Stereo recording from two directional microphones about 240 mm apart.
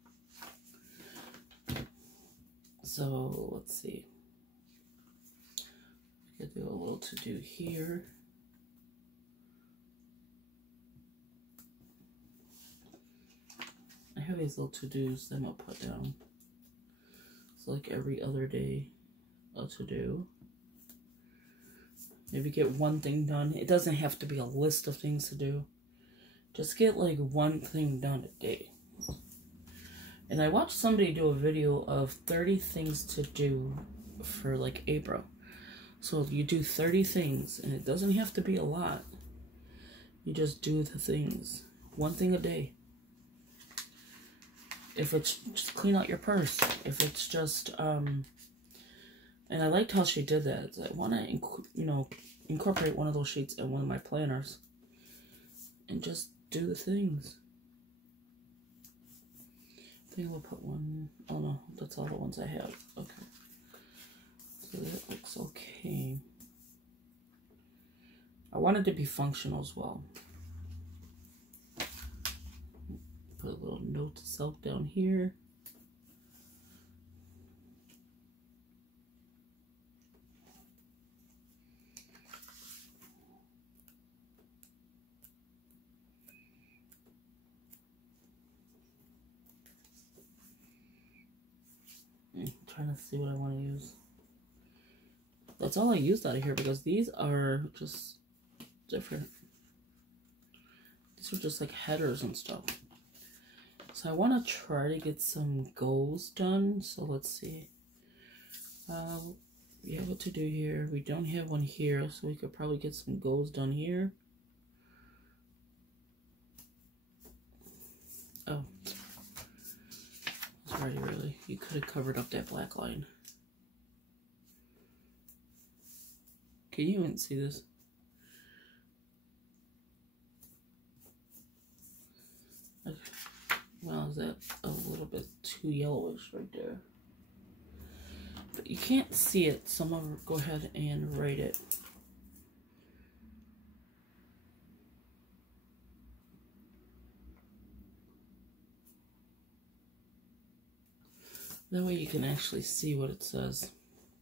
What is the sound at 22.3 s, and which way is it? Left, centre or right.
Speech, right.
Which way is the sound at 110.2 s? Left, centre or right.
Right.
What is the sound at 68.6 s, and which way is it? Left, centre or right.
Speech, right.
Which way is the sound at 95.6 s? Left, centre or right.
Right.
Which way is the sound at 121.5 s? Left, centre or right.
Right.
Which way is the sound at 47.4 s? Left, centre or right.
Right.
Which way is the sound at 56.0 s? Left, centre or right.
Right.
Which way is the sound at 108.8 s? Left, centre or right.
Right.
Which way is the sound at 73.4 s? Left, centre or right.
Right.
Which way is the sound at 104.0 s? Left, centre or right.
Right.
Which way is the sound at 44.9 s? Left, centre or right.
Right.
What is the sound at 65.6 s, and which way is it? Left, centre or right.
Speech, right.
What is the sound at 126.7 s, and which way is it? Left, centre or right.
Speech, right.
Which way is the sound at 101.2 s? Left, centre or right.
Right.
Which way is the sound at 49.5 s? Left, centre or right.
Right.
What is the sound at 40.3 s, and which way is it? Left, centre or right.
Speech, right.